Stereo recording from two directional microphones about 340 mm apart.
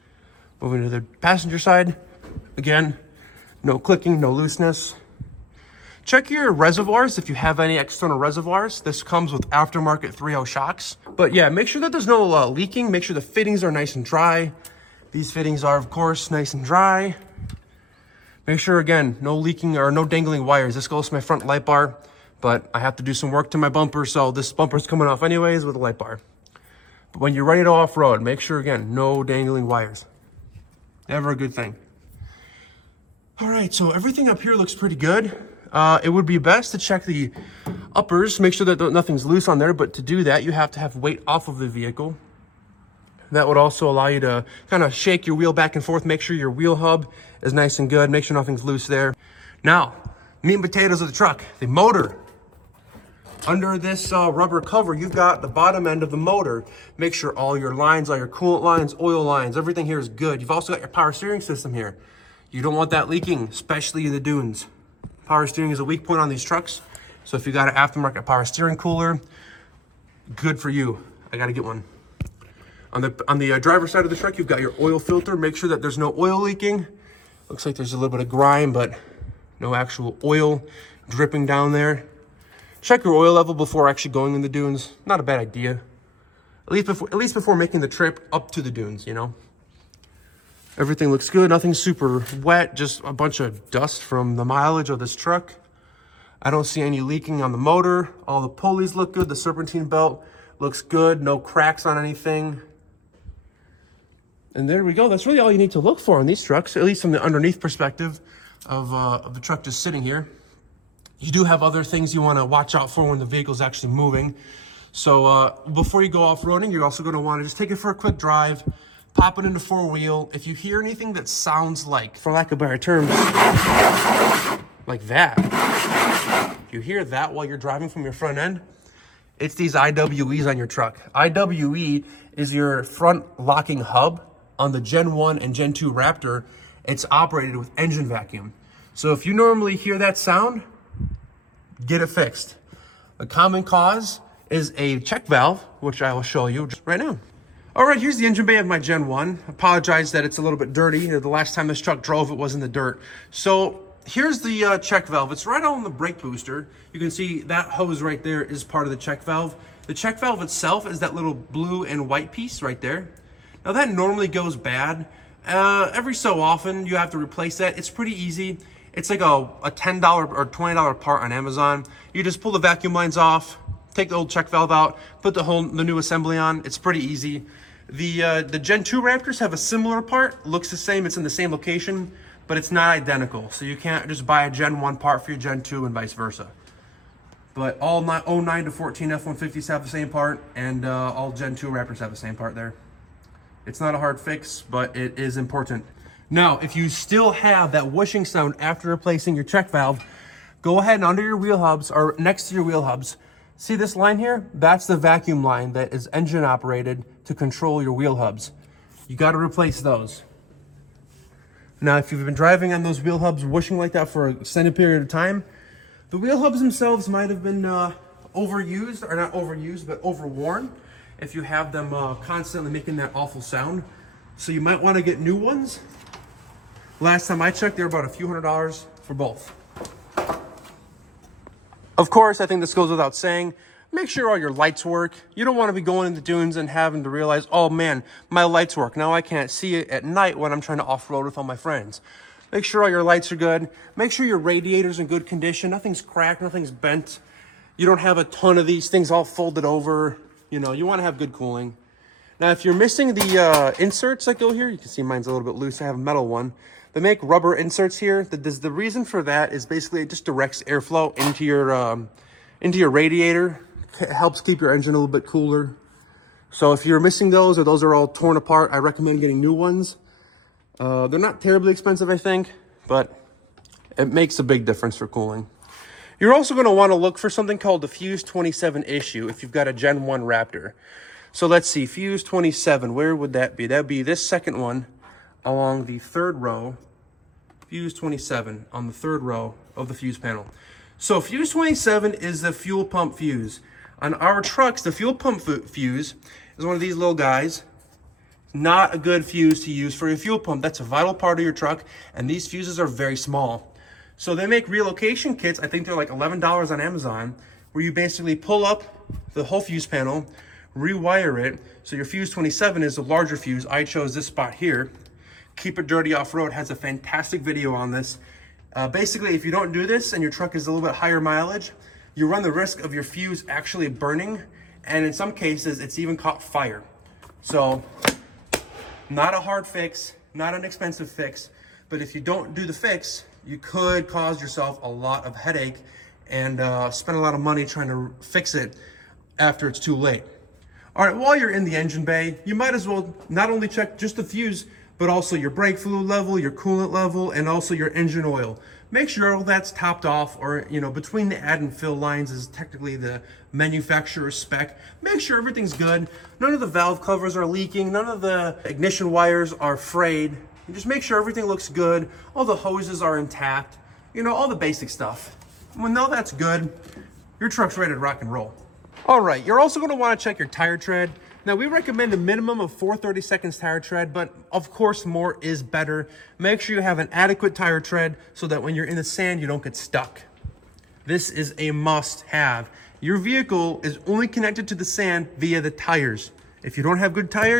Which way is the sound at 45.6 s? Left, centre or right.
Centre.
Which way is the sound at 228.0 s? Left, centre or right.
Centre.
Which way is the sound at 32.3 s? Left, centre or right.
Centre.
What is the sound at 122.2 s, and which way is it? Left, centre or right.
Speech, centre.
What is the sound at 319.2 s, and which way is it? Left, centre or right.
A man's voice, centre.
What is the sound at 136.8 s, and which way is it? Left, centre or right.
A man's voice, centre.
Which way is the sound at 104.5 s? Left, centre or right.
Centre.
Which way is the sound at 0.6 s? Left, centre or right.
Centre.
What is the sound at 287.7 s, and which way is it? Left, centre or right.
Speech, centre.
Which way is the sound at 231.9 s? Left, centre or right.
Centre.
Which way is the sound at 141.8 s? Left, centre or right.
Centre.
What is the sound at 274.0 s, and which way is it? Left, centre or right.
Speech, centre.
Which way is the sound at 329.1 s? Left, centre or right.
Centre.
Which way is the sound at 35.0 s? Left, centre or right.
Centre.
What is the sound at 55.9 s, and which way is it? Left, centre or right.
A man's voice, centre.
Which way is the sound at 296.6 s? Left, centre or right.
Centre.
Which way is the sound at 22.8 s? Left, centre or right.
Centre.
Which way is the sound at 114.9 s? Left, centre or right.
Centre.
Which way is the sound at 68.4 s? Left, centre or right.
Centre.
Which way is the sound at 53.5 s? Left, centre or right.
Centre.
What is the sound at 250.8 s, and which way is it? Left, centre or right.
Speech, centre.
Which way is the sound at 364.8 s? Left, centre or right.
Centre.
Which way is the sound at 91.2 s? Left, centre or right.
Centre.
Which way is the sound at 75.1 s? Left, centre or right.
Centre.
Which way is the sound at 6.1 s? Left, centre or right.
Centre.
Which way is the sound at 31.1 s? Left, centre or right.
Centre.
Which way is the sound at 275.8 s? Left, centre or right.
Centre.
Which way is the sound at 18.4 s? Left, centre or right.
Centre.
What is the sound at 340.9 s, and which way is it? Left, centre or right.
Speech, centre.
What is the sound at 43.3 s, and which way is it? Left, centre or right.
A man's voice, centre.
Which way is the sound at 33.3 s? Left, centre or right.
Centre.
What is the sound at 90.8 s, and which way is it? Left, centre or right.
A man's voice, centre.